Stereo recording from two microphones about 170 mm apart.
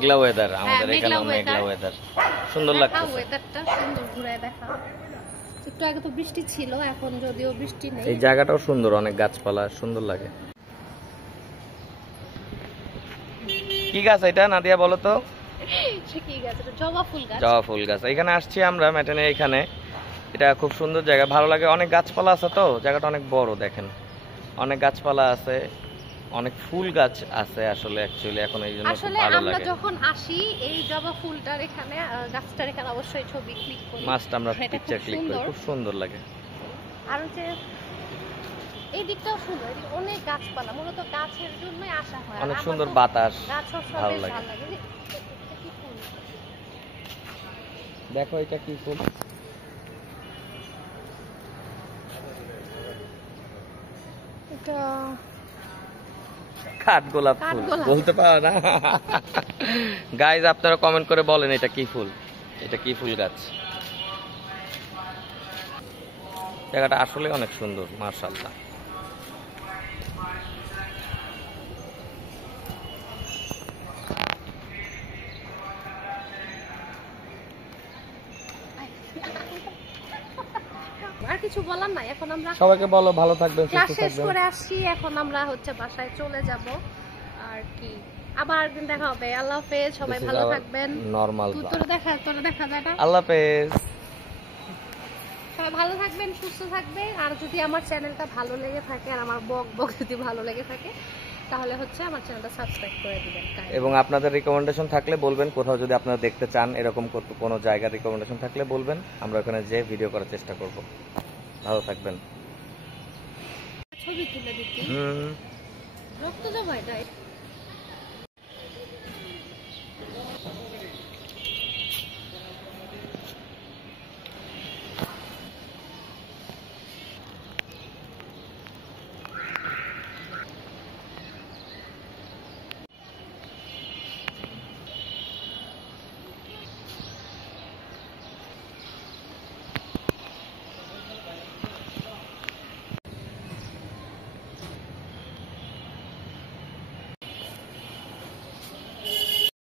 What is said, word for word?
মেঘলা weather আমাদের এখানে মেঘলা weather সুন্দর লাগছে ওয়েদারটা সুন্দর ঘুরে দেখা একটু আগে তো বৃষ্টি ছিল এখন যদিও বৃষ্টি নেই এই জায়গাটাও সুন্দর অনেক গাছপালা সুন্দর লাগে কি গাছ এটা নাদিয়া বলো তো কি গাছ এটা জবা ফুল গাছ জবা ফুল গাছ এখানে আসছি আমরা মেটেনে এখানে এটা খুব সুন্দর জায়গা ভালো লাগে অনেক গাছপালা আছে তো জায়গাটা অনেক বড় দেখেন অনেক গাছপালা আছে অনেক ফুল গাছ আছে আসলে অ্যাকচুয়ালি এখন এইজন্য খুব ভালো লাগে আসলে আমরা যখন আসি এই জবা ফুলটার এখানে গাছটার এখানে অবশ্যই ছবি ক্লিক করি মাস্ট আমরা পিকচার ক্লিক করি খুব সুন্দর লাগে আর হচ্ছে এই দিকটাও সুন্দর অনেক গাছপালা মূলত গাছের জন্যই আসা হয় অনেক সুন্দর বাতাস ভালো লাগে দেখো এটা কি ফুল এটা কাঠগোলাপ ফুল বলতে পারো না গাইস আপনারা কমেন্ট করে বলেন এটা কি ফুল এটা কি ফুল গাছ জায়গাটা আসলে অনেক সুন্দর মাশাআল্লাহ আর কিছু বলার নাই এখন আমরা সবাইকে বলো ভালো থাকবেন সুস্থ থাকবেন ক্লাস শেষ করে আসছি এখন আমরা হচ্ছে বাসায় চলে যাব আর কি আবার একদিন দেখা হবে আল্লাহ হাফেজ সবাই ভালো থাকবেন নরমাল তোর দেখা তোর দেখা যাটা আল্লাহ হাফেজ সবাই ভালো থাকবেন সুস্থ থাকবেন আর যদি আমার চ্যানেলটা ভালো লেগে থাকে আর আমার বক বক যদি ভালো লেগে থাকে তাহলে হচ্ছে আমার চ্যানেলটা সাবস্ক্রাইব করে দিবেন এবং আপনাদের রিকমেন্ডেশন থাকলে বলবেন কোথাও যদি আপনারা দেখতে চান এরকম কোনো জায়গার রিকমেন্ডেশন থাকলে বলবেন আমরা ওখানে যে ভিডিও করার চেষ্টা করব ভালো থাকবেন ছবি তুলে দিতে হুম রক্ত জমা এটা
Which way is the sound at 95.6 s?
35° left (ahead or behind).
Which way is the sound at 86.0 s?
20° left (ahead or behind).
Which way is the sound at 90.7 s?
15° left (ahead or behind).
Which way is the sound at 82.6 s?
40° right (ahead or behind).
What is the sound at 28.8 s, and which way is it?
A woman's voice, 20° left (ahead or behind).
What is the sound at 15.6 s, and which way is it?
Speech, 25° left (ahead or behind).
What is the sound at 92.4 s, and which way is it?
Speech, 90° left.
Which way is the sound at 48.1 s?
35° right (ahead or behind).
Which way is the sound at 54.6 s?
25° right (ahead or behind).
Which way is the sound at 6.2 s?
50° right (ahead or behind).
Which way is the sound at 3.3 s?
15° left (ahead or behind).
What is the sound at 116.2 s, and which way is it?
Speech, 70° left (ahead or behind).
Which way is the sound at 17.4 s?
Centre (ahead or behind).